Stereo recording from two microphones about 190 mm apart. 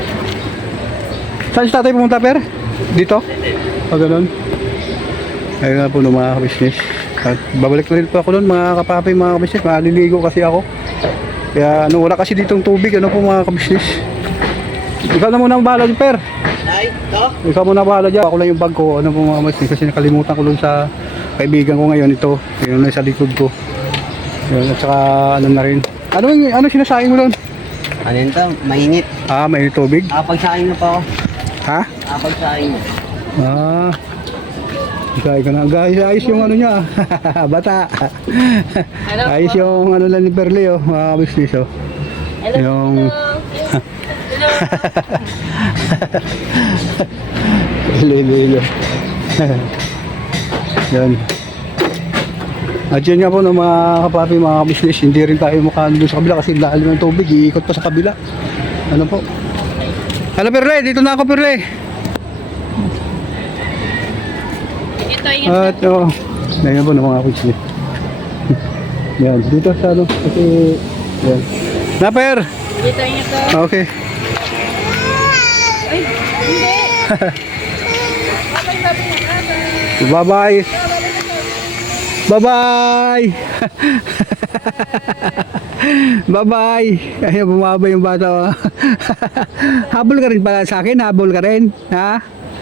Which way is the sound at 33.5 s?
65° right (ahead or behind).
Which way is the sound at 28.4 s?
50° right (ahead or behind).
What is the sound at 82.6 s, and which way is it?
Speech, 40° right (ahead or behind).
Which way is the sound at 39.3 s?
65° right (ahead or behind).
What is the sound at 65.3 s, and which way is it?
A man's voice, centre (ahead or behind).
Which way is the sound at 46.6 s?
20° left (ahead or behind).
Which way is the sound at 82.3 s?
20° right (ahead or behind).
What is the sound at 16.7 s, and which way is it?
Speech, 45° right (ahead or behind).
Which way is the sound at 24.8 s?
20° right (ahead or behind).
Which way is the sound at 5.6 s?
Centre (ahead or behind).